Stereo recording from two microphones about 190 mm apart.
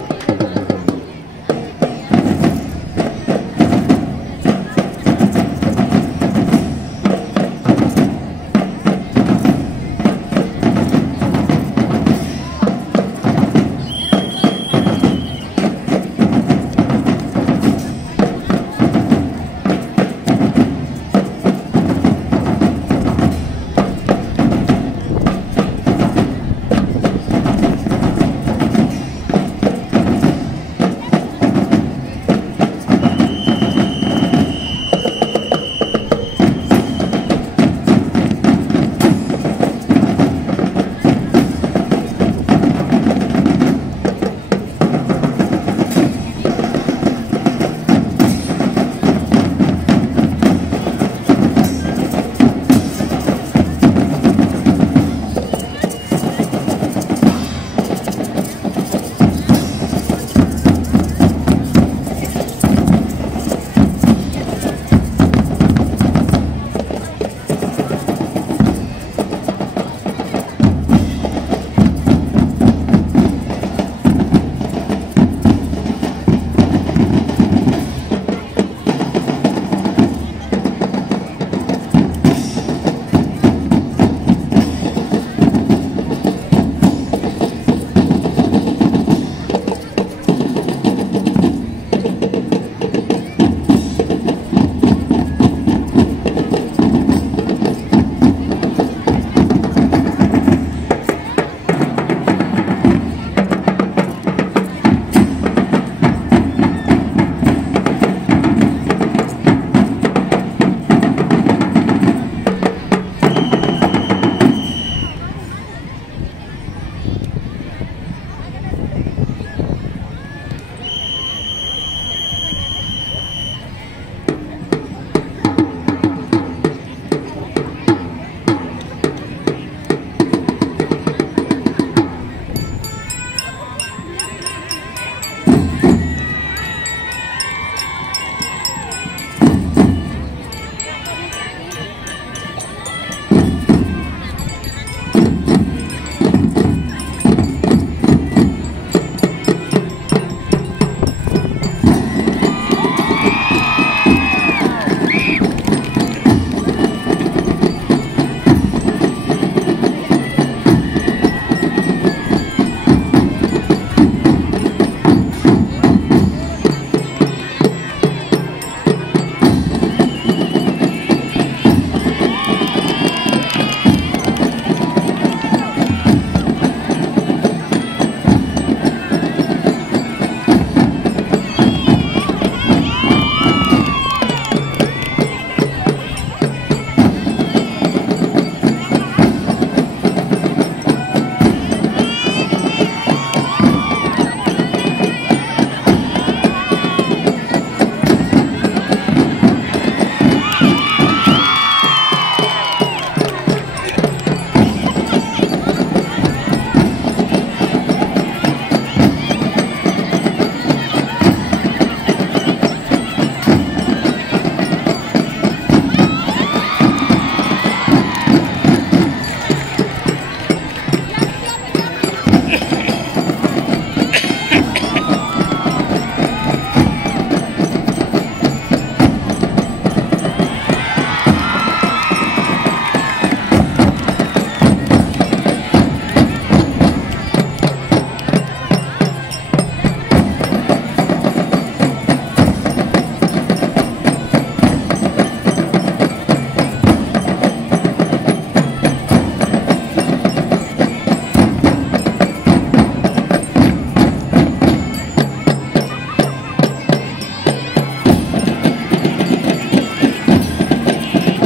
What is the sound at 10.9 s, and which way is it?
Vehicle, centre (ahead or behind).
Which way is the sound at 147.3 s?
20° left (ahead or behind).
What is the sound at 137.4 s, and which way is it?
Music, 35° left (ahead or behind).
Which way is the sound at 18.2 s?
Centre (ahead or behind).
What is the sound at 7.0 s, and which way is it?
Horse, centre (ahead or behind).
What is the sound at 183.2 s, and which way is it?
Run, 40° right (ahead or behind).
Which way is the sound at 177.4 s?
20° left (ahead or behind).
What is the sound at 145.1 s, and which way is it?
Music, 20° left (ahead or behind).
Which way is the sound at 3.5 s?
Centre (ahead or behind).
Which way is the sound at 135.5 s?
20° left (ahead or behind).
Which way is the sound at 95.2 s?
30° left (ahead or behind).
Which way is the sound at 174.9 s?
20° left (ahead or behind).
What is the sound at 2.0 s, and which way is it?
Fireworks, centre (ahead or behind).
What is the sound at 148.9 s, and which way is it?
Music, 20° left (ahead or behind).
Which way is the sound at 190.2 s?
20° left (ahead or behind).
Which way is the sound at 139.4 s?
15° left (ahead or behind).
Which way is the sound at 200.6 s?
40° right (ahead or behind).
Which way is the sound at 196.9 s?
20° left (ahead or behind).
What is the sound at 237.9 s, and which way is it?
Music, 20° left (ahead or behind).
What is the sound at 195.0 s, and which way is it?
Music, 20° left (ahead or behind).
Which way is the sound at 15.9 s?
15° right (ahead or behind).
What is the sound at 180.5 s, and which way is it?
Music, 20° left (ahead or behind).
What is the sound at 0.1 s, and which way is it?
Music, 25° right (ahead or behind).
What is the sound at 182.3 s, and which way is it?
Run, 20° left (ahead or behind).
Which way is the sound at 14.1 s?
10° right (ahead or behind).